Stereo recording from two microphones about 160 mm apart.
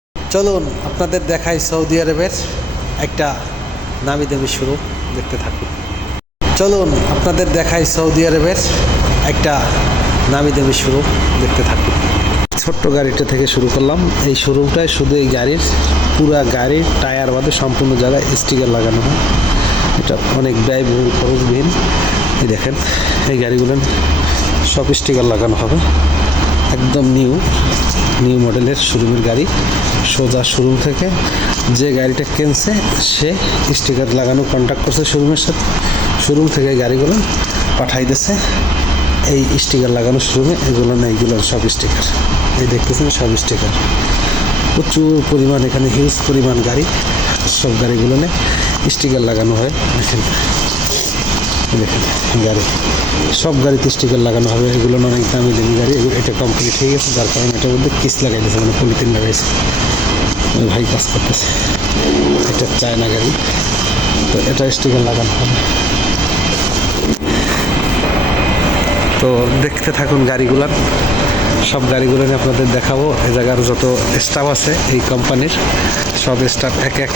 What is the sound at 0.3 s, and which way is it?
Speech, 5° right (ahead or behind).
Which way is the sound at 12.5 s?
20° left (ahead or behind).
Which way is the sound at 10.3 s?
Centre (ahead or behind).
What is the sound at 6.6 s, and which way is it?
Speech, centre (ahead or behind).